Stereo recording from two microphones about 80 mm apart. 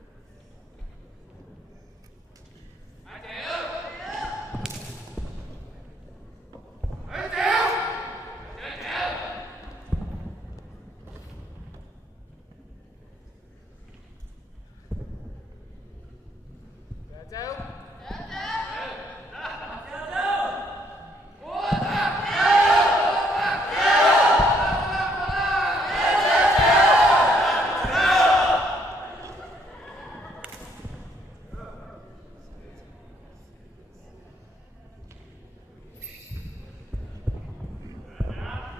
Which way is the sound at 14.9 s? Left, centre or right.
Right.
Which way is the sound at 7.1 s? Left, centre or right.
Centre.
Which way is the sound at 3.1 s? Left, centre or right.
Centre.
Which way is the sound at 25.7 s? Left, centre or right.
Centre.